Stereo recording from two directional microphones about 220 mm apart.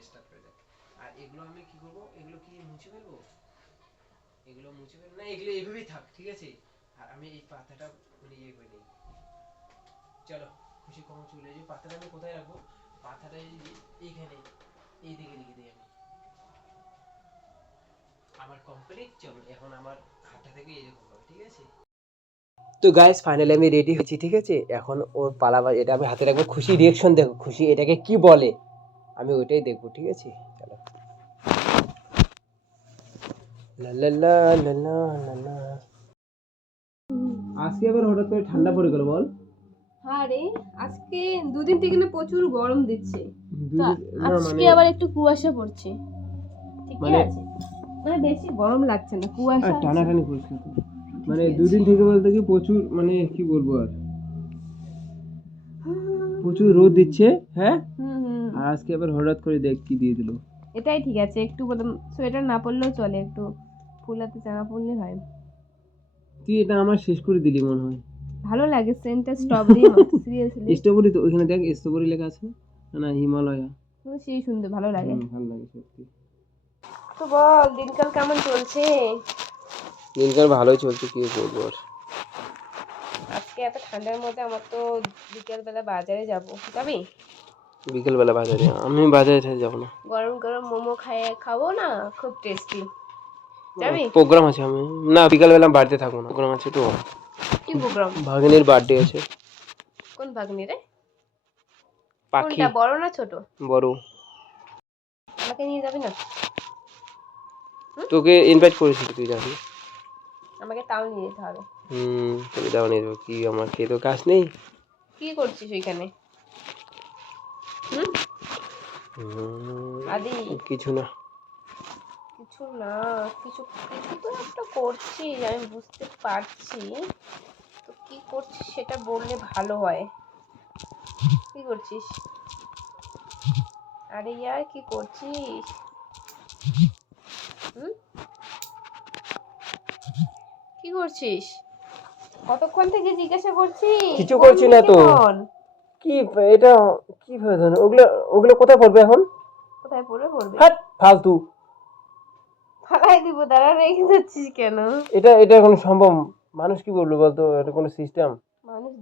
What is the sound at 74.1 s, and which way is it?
A woman's voice, 10° left (ahead or behind).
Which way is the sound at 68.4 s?
10° left (ahead or behind).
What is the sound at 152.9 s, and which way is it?
A woman's voice, 35° left (ahead or behind).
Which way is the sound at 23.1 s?
15° right (ahead or behind).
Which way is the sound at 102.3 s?
5° right (ahead or behind).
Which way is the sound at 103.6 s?
10° right (ahead or behind).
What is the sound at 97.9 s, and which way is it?
Speech, 10° right (ahead or behind).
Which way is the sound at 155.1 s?
20° left (ahead or behind).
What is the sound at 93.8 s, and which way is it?
Speech, 10° left (ahead or behind).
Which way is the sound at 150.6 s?
20° left (ahead or behind).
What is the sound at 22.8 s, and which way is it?
Speech, 30° right (ahead or behind).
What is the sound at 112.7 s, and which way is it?
Speech, 10° right (ahead or behind).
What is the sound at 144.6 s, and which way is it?
Speech, 25° left (ahead or behind).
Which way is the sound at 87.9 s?
15° right (ahead or behind).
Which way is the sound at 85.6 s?
5° left (ahead or behind).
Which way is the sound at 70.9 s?
5° right (ahead or behind).